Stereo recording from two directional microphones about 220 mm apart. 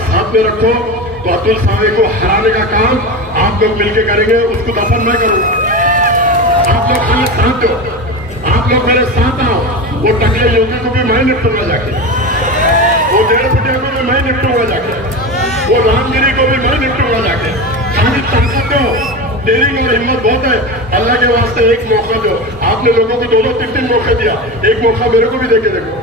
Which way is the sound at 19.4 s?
40° right (ahead or behind).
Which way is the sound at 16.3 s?
40° right (ahead or behind).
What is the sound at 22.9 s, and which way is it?
A man's voice, 40° right (ahead or behind).